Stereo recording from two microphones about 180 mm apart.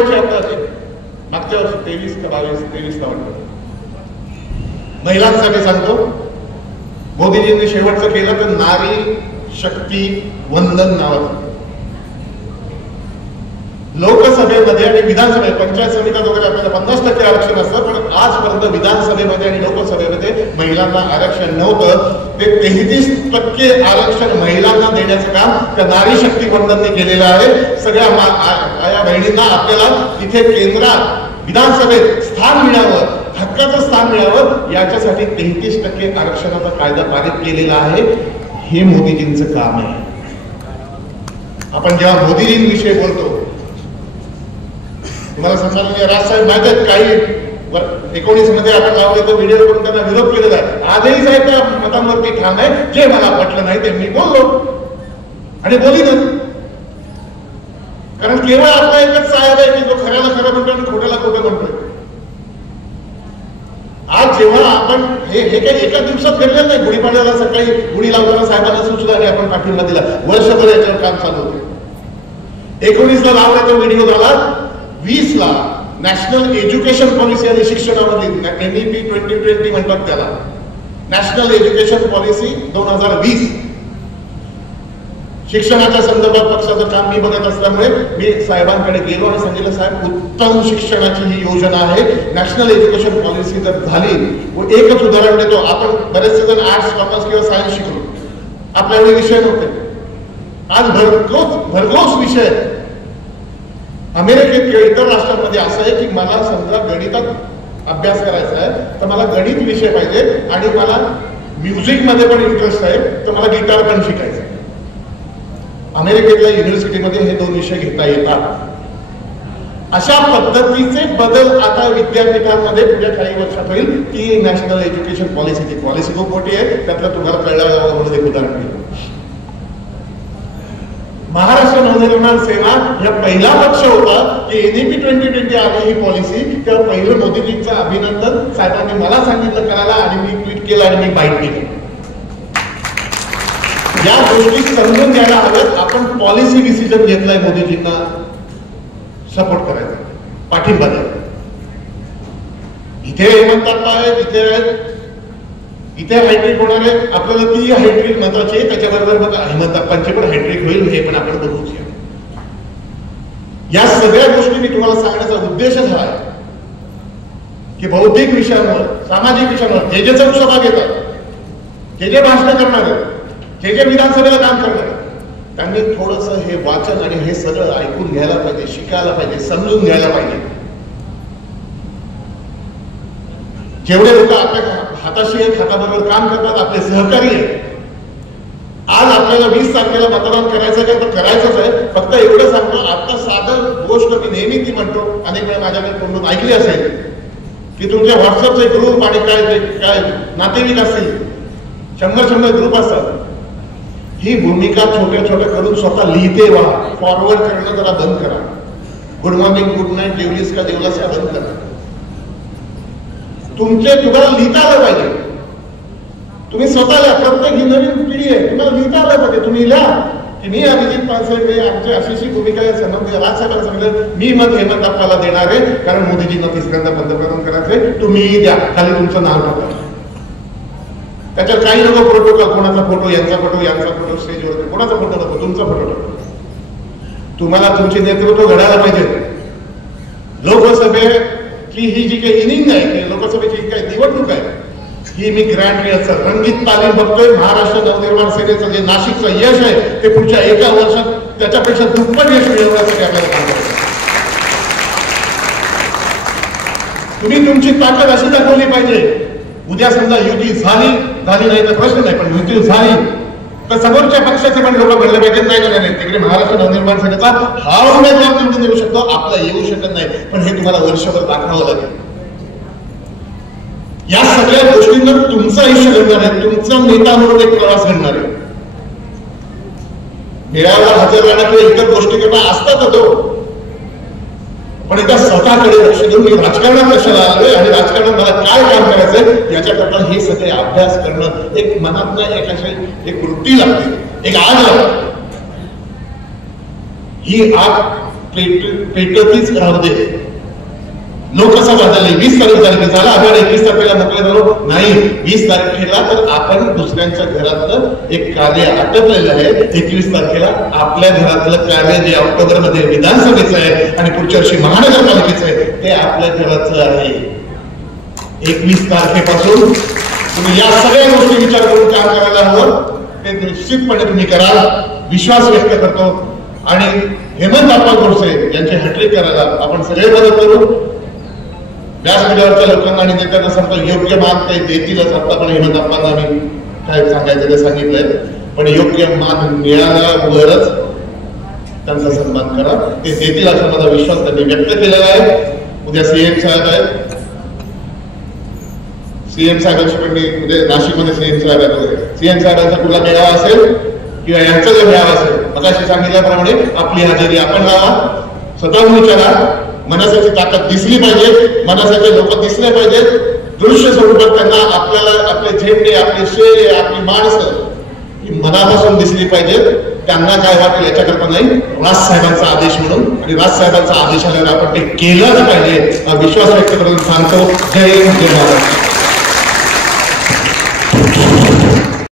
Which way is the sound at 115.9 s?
45° left (ahead or behind).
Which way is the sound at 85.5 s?
45° left (ahead or behind).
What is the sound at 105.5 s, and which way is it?
A man's voice, 45° left (ahead or behind).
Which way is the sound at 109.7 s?
45° left (ahead or behind).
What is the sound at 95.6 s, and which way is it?
A man's voice, 45° left (ahead or behind).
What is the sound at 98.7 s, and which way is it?
A man's voice, 45° left (ahead or behind).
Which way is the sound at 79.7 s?
45° left (ahead or behind).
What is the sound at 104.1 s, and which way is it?
A man's voice, 45° left (ahead or behind).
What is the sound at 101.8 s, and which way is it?
A man's voice, 45° left (ahead or behind).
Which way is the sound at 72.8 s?
45° left (ahead or behind).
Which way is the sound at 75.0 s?
45° left (ahead or behind).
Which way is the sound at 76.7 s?
45° left (ahead or behind).